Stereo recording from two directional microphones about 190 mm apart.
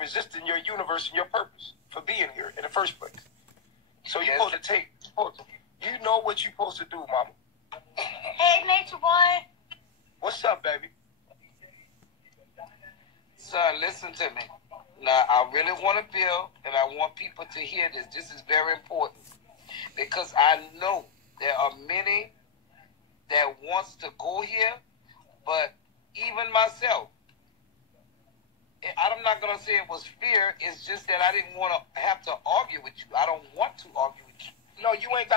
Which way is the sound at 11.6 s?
30° left (ahead or behind).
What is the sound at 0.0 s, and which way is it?
A man's voice, 25° left (ahead or behind).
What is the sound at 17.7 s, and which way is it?
A man's voice, 25° left (ahead or behind).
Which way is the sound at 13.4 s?
25° left (ahead or behind).